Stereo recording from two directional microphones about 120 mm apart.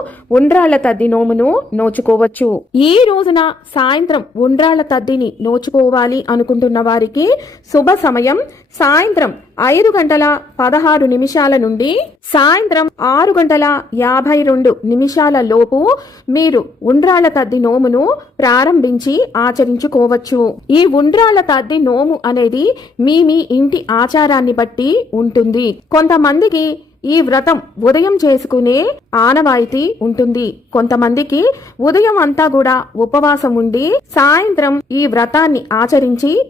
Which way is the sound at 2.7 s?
45° left (ahead or behind).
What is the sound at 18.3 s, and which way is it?
A woman's voice, 30° left (ahead or behind).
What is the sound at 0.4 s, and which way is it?
Speech, 15° left (ahead or behind).